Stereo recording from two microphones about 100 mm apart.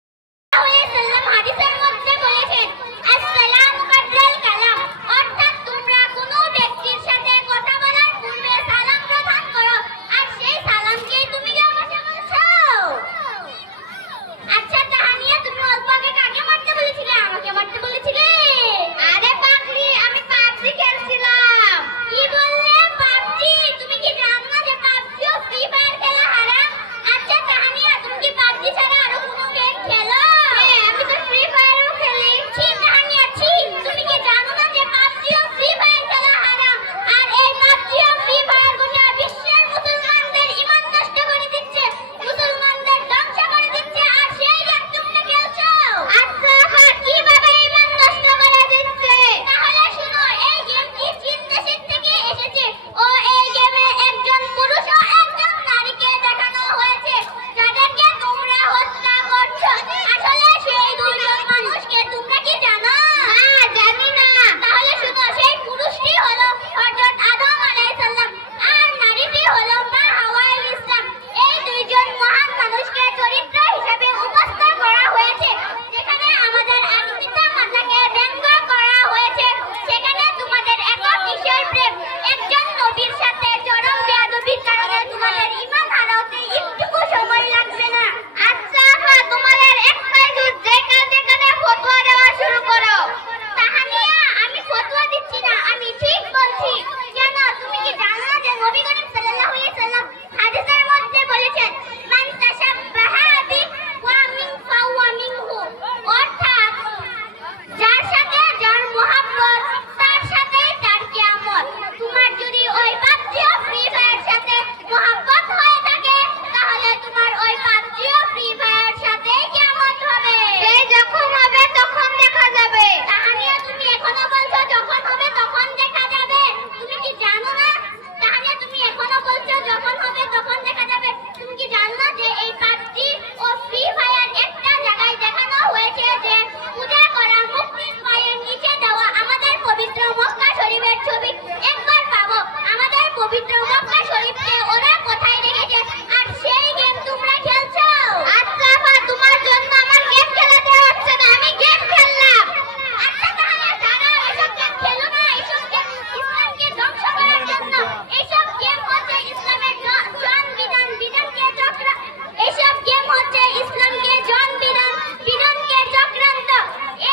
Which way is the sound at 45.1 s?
55° right (ahead or behind).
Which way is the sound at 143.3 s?
40° right (ahead or behind).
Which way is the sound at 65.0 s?
50° right (ahead or behind).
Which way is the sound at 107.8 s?
35° right (ahead or behind).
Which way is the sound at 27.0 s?
65° right (ahead or behind).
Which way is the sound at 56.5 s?
50° right (ahead or behind).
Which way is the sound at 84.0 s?
25° right (ahead or behind).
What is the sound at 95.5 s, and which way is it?
Children playing, 30° right (ahead or behind).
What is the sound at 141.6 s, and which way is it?
Children playing, 45° right (ahead or behind).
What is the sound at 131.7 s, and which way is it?
Children playing, 40° right (ahead or behind).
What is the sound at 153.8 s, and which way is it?
Children playing, 45° right (ahead or behind).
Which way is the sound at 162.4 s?
45° right (ahead or behind).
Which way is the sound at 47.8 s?
55° right (ahead or behind).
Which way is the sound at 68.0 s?
50° right (ahead or behind).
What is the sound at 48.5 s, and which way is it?
Children playing, 50° right (ahead or behind).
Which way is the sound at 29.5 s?
55° right (ahead or behind).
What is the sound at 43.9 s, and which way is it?
Child singing, 55° right (ahead or behind).